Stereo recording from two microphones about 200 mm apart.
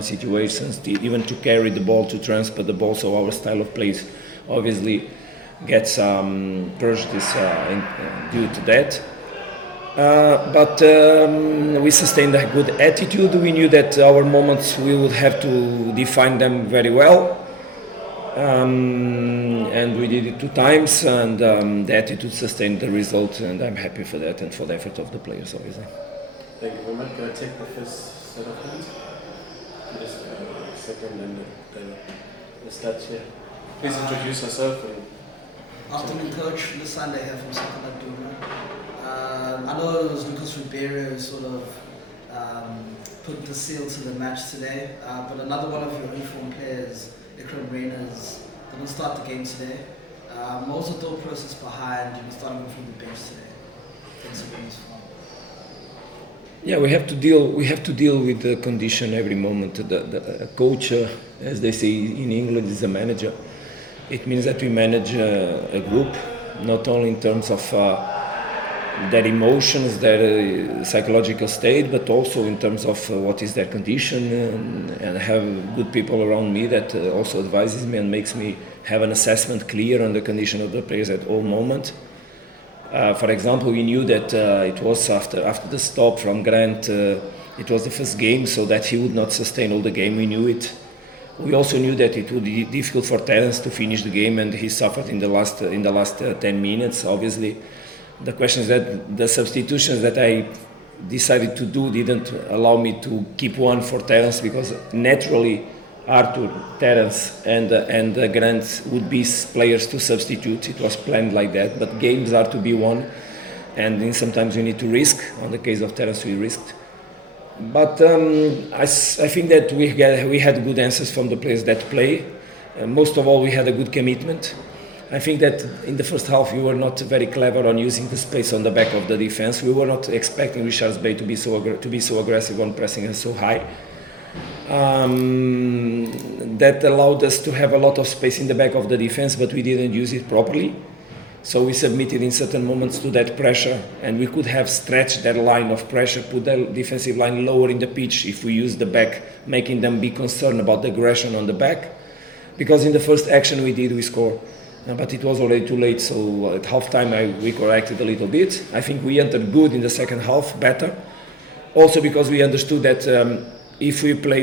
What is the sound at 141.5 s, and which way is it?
Speech, 50° right (ahead or behind).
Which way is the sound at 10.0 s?
50° right (ahead or behind).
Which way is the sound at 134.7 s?
50° right (ahead or behind).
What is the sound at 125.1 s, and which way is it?
A man's voice, 45° right (ahead or behind).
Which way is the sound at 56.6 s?
45° right (ahead or behind).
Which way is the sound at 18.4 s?
45° right (ahead or behind).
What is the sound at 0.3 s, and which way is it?
Speech, 45° right (ahead or behind).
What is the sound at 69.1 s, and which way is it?
A man's voice, 45° right (ahead or behind).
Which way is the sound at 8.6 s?
45° right (ahead or behind).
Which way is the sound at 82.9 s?
45° right (ahead or behind).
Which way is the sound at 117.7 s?
45° right (ahead or behind).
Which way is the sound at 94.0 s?
50° right (ahead or behind).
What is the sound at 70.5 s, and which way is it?
Speech, 45° right (ahead or behind).